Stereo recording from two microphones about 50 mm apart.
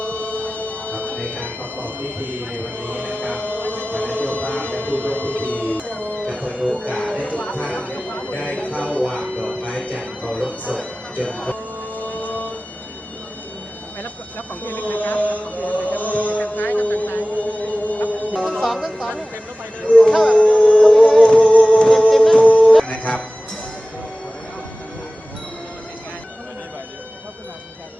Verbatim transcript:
ในการประกอบพิธีในวันนี้นะครับคณะเจ้าภาพและผู้ร่วมพิธีจะเปิดโอกาสให้ทุกท่านได้เข้าวางดอกไม้จันทร์เคารพศพจนไปรับรับของที่เล็กๆครับของที่เล็กๆครับทางซ้ายครับทางซ้ายทั้งสองทั้งสองเต็มแล้วไปเลยเข้าเข้าไปเลยเต็มเต็มนะนะครับ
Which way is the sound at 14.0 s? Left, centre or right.
Left.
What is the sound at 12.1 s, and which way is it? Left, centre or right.
Vehicle, left.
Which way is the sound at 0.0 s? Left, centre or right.
Left.